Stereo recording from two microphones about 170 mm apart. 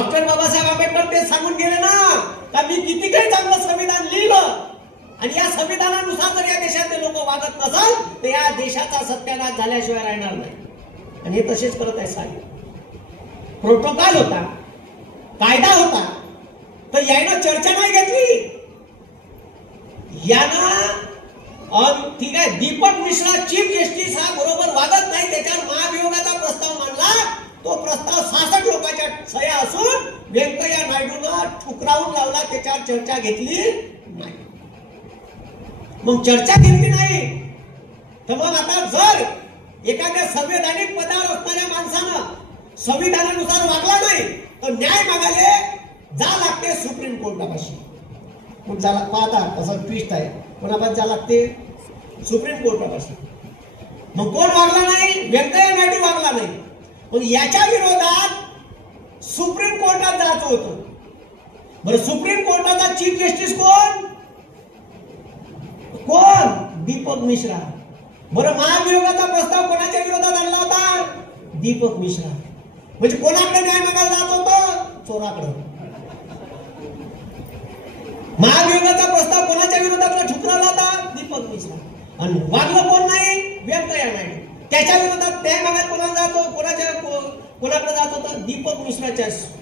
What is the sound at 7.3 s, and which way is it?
A man's voice, 60° left (ahead or behind).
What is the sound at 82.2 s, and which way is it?
A man's voice, 60° left (ahead or behind).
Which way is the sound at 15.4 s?
60° left (ahead or behind).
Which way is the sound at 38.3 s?
65° left (ahead or behind).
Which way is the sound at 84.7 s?
60° left (ahead or behind).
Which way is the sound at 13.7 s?
60° left (ahead or behind).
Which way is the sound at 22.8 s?
65° left (ahead or behind).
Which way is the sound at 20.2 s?
65° left (ahead or behind).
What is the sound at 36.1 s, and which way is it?
A woman's voice, 60° left (ahead or behind).